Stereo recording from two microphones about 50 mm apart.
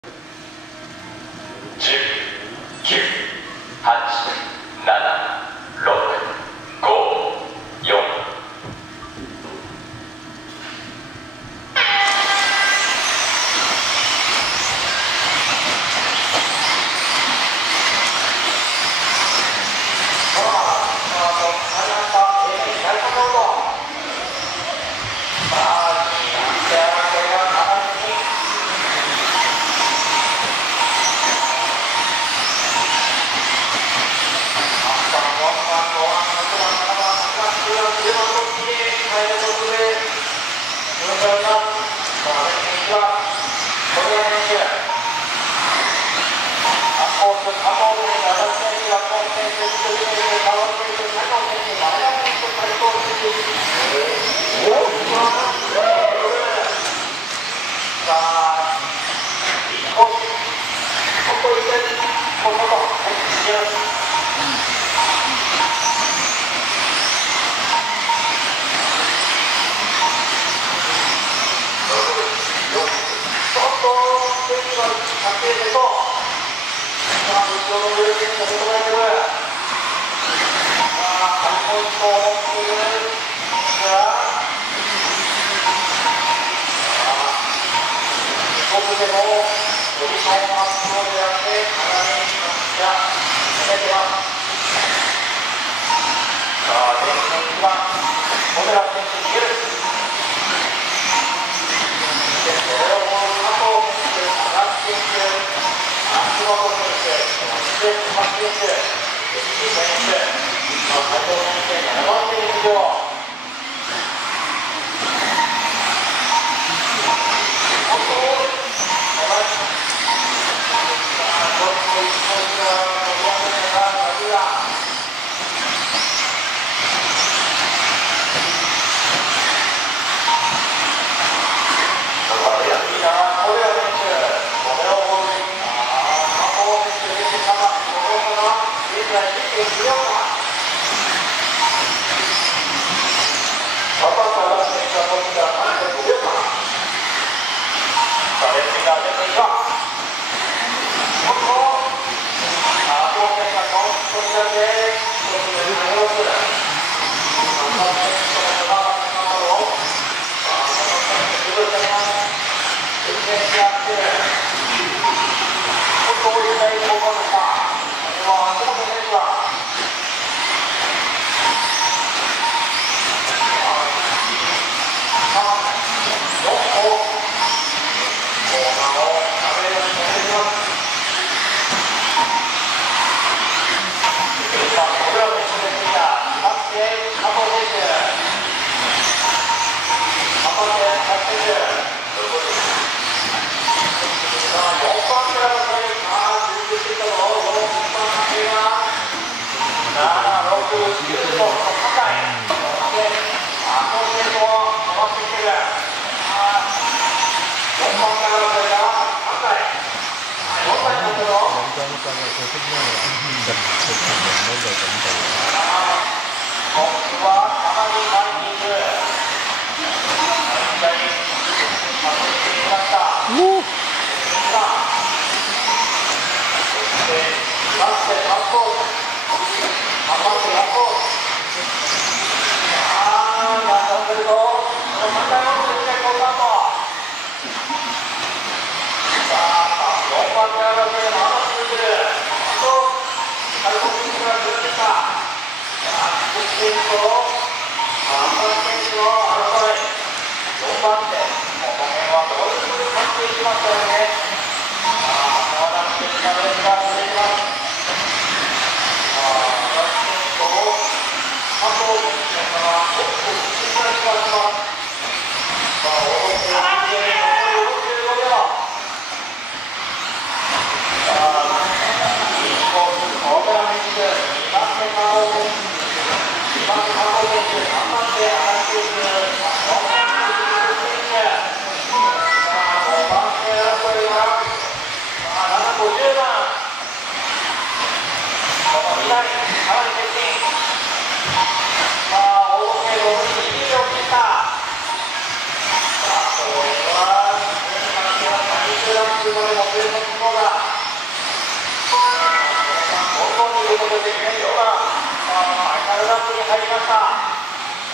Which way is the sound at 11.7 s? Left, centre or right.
Centre.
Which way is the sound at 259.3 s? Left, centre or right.
Centre.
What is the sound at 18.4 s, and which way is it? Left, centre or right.
Vehicle, centre.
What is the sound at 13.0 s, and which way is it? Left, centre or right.
Vehicle, centre.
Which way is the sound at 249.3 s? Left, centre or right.
Centre.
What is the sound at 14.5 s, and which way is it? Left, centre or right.
Train, centre.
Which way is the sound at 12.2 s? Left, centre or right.
Centre.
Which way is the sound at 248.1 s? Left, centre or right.
Centre.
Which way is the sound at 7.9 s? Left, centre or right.
Centre.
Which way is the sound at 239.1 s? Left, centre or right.
Centre.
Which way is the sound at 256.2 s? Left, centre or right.
Centre.